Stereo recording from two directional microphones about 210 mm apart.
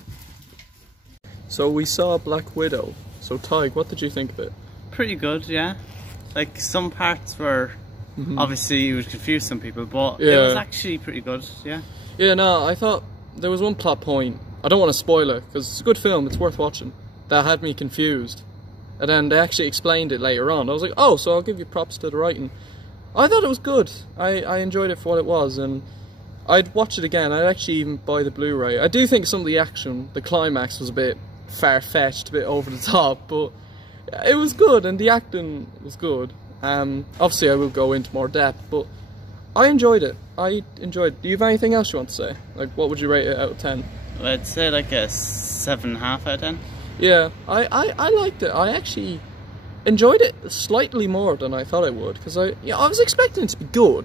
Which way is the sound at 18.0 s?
20° right (ahead or behind).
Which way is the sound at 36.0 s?
20° right (ahead or behind).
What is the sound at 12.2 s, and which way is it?
Speech, 25° right (ahead or behind).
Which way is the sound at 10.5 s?
10° left (ahead or behind).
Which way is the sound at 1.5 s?
15° right (ahead or behind).